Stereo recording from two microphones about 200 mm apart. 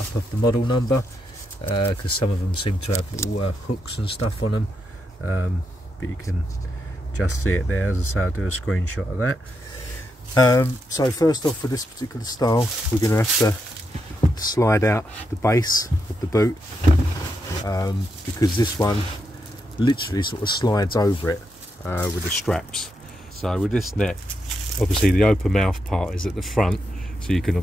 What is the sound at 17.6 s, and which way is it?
Speech, 20° left (ahead or behind).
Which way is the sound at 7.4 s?
90° left.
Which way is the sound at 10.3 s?
15° left (ahead or behind).